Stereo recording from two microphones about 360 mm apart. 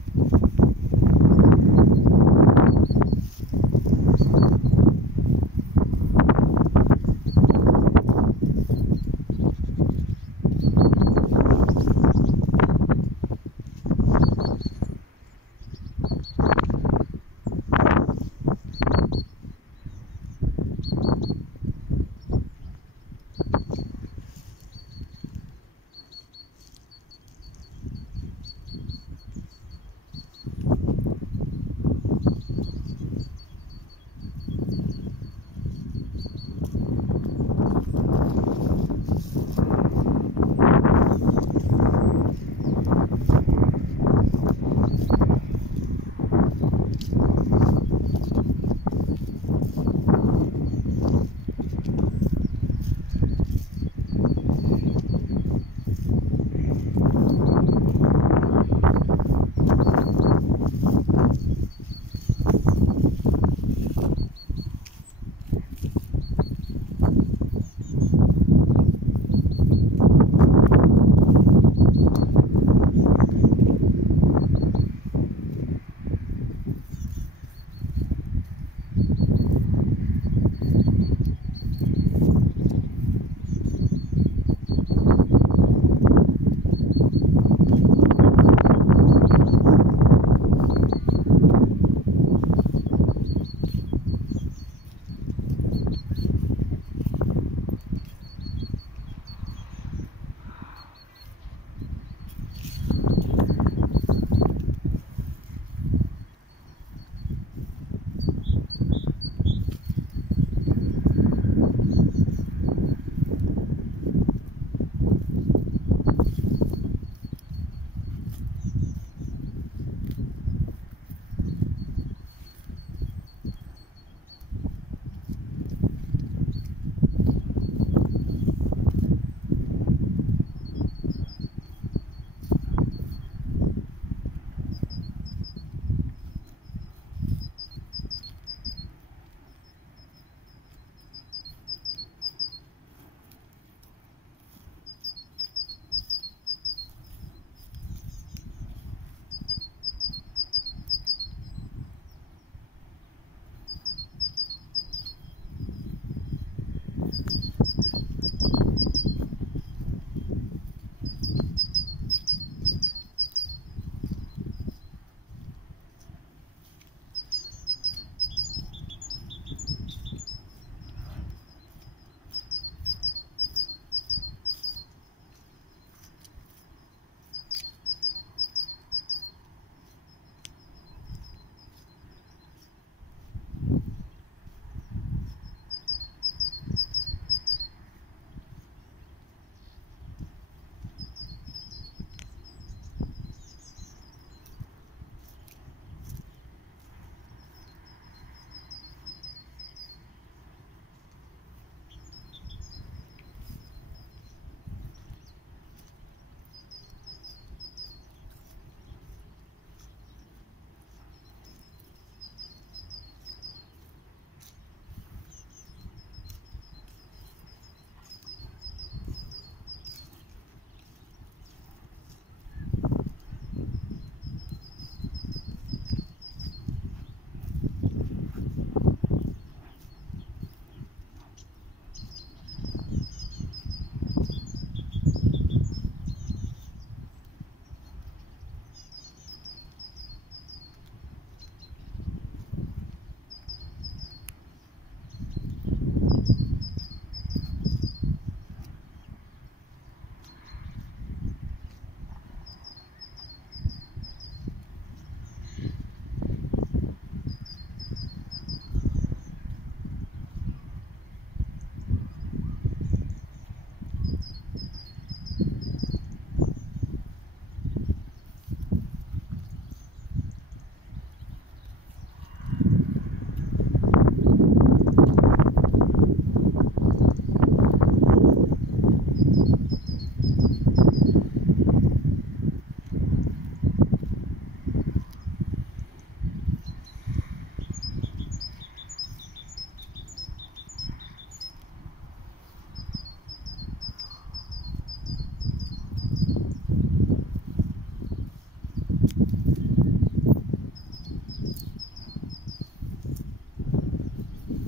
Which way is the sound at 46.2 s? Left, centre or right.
Left.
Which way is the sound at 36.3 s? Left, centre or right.
Left.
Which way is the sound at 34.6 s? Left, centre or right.
Left.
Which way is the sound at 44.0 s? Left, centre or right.
Left.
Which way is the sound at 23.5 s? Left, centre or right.
Left.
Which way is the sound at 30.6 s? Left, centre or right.
Left.